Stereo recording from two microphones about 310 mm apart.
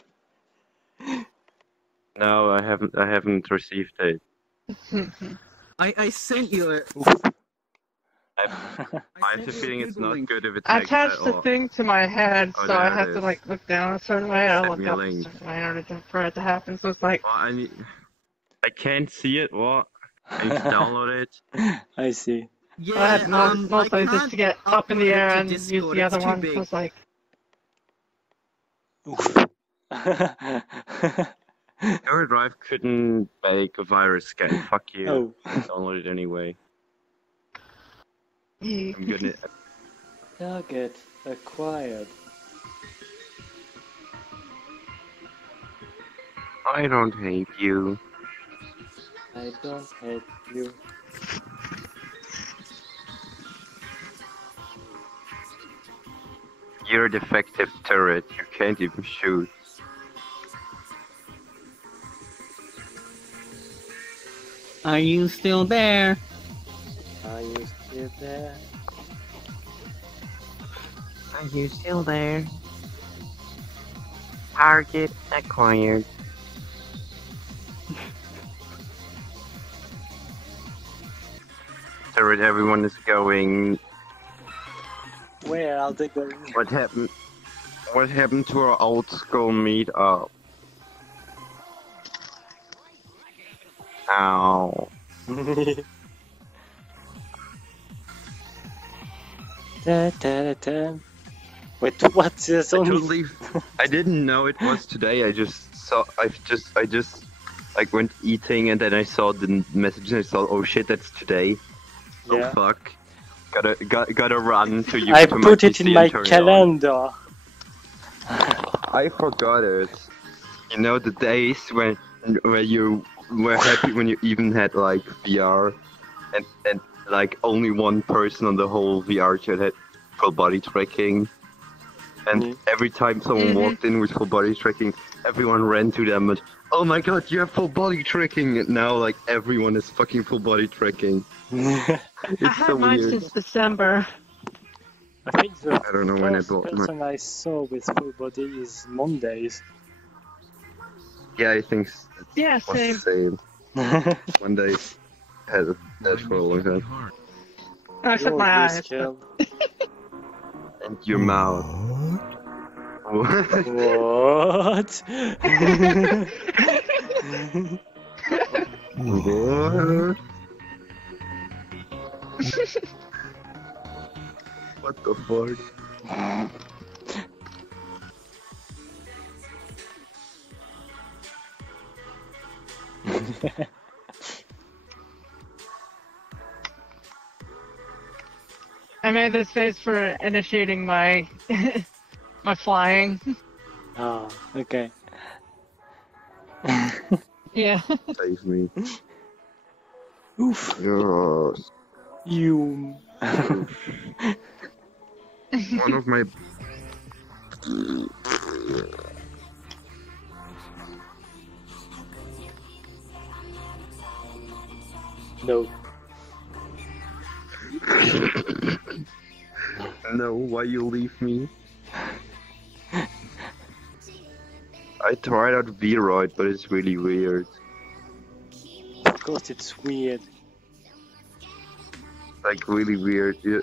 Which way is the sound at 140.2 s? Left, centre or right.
Right.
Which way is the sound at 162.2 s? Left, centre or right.
Centre.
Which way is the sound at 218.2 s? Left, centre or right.
Centre.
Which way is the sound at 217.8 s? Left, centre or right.
Centre.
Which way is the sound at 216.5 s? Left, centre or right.
Left.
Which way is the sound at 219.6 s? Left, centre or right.
Centre.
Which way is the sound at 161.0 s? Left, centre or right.
Centre.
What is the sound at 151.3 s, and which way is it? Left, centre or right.
Speech, centre.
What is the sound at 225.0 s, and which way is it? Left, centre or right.
Speech, centre.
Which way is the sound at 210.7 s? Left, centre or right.
Centre.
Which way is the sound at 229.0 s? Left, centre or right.
Centre.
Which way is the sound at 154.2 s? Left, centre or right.
Right.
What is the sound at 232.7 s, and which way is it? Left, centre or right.
Speech, centre.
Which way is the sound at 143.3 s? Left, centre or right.
Centre.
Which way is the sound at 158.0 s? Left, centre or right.
Centre.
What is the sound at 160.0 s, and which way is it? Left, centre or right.
Music, right.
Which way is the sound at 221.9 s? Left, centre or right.
Centre.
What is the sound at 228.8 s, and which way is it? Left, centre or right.
Music, right.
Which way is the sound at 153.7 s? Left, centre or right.
Centre.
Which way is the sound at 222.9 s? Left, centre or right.
Centre.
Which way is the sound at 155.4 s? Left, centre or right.
Centre.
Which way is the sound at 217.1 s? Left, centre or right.
Left.